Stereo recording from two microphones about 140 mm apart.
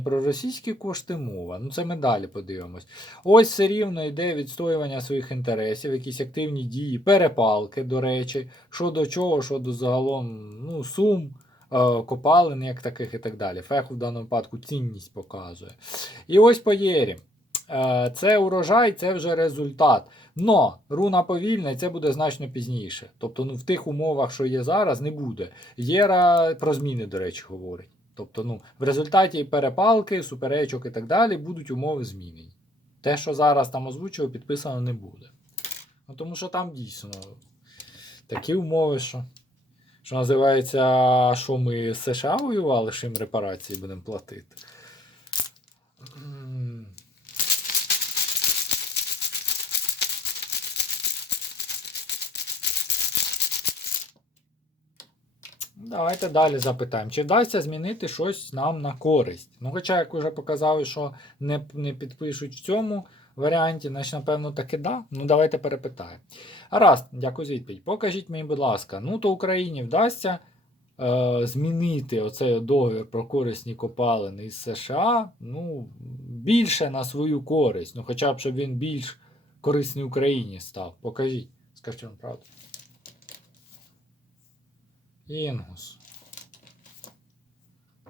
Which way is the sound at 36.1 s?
40° left (ahead or behind).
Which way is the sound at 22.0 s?
30° left (ahead or behind).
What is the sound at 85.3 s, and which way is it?
Speech, 20° left (ahead or behind).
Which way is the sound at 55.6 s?
45° left (ahead or behind).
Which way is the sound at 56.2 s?
35° left (ahead or behind).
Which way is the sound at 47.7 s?
90° left.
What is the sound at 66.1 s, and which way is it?
Speech, 35° left (ahead or behind).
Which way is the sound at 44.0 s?
25° left (ahead or behind).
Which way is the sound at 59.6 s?
35° left (ahead or behind).